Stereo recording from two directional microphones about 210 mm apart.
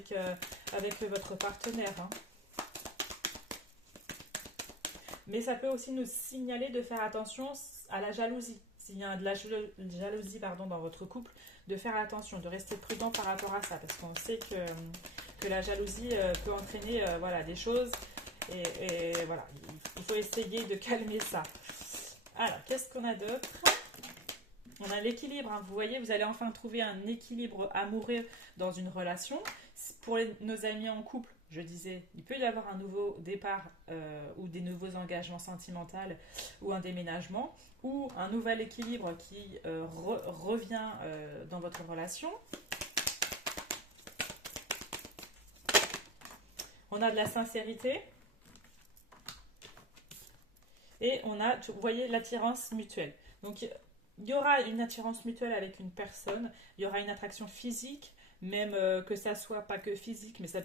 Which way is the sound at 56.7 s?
35° right (ahead or behind).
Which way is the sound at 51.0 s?
30° right (ahead or behind).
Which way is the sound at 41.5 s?
40° right (ahead or behind).